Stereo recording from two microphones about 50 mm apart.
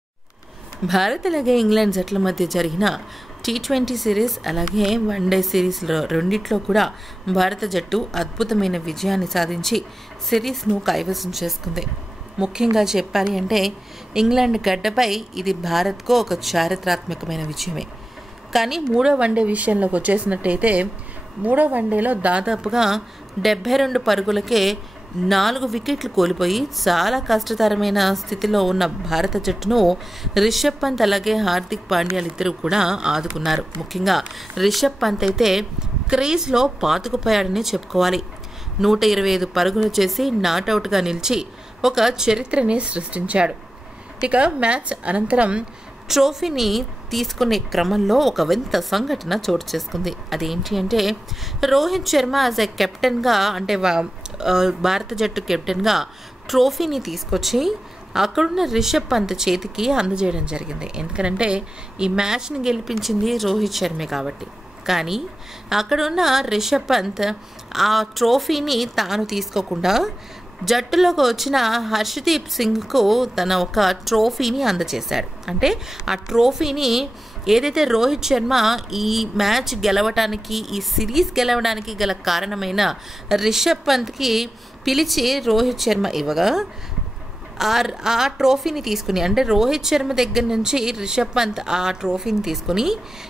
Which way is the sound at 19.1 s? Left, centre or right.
Right.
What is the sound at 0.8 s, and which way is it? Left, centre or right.
A woman's voice, centre.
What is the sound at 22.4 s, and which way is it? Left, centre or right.
A woman's voice, centre.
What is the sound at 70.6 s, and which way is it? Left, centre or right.
A woman's voice, centre.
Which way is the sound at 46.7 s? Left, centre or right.
Centre.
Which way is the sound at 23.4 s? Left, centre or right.
Centre.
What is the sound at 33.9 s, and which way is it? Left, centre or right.
A woman's voice, centre.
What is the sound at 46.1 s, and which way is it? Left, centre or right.
Speech, centre.